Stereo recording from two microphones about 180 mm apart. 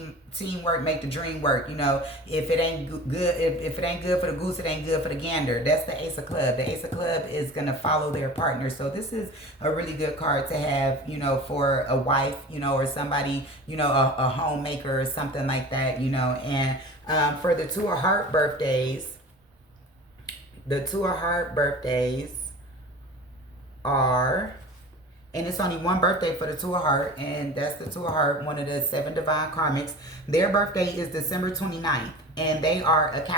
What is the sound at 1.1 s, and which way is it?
Speech, 30° left (ahead or behind).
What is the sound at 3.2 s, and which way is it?
Speech, 35° left (ahead or behind).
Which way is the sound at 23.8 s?
20° left (ahead or behind).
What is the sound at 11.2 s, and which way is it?
Speech, 30° left (ahead or behind).